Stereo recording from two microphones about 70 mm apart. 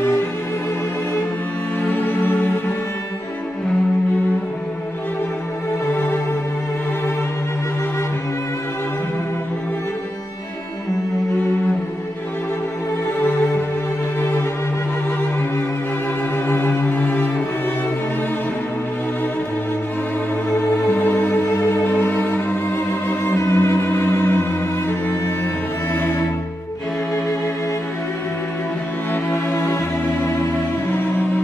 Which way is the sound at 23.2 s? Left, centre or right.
Left.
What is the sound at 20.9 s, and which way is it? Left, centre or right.
Music, left.